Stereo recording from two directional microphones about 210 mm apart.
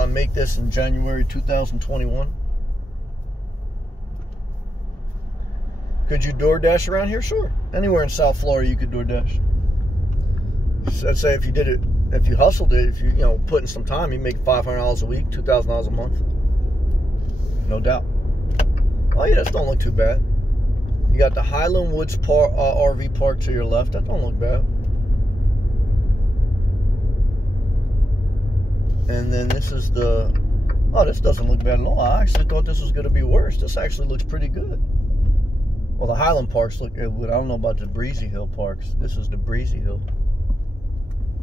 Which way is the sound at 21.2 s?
15° left (ahead or behind).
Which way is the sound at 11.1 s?
15° left (ahead or behind).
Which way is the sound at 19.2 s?
15° left (ahead or behind).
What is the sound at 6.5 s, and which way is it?
Speech, 15° left (ahead or behind).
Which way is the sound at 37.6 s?
20° left (ahead or behind).